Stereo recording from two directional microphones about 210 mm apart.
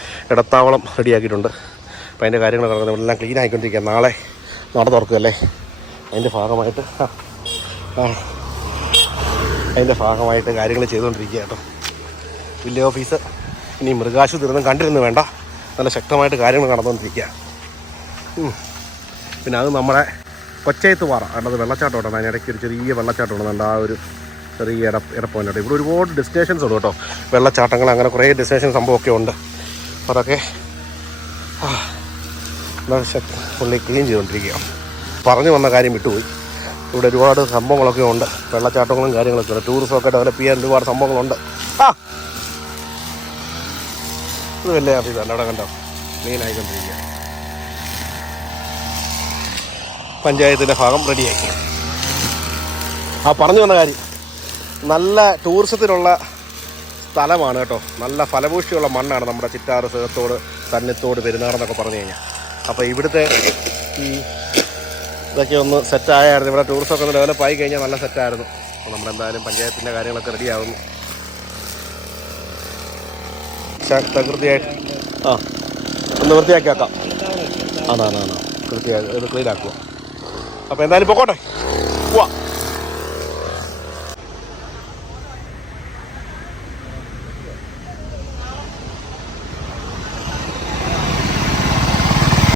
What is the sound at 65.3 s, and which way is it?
Speech, 25° right (ahead or behind).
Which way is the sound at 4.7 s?
25° right (ahead or behind).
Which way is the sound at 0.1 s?
5° right (ahead or behind).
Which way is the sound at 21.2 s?
15° right (ahead or behind).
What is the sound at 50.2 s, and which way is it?
Speech, centre (ahead or behind).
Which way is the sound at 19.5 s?
5° right (ahead or behind).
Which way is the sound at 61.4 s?
Centre (ahead or behind).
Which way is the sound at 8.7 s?
30° right (ahead or behind).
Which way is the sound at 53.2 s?
20° right (ahead or behind).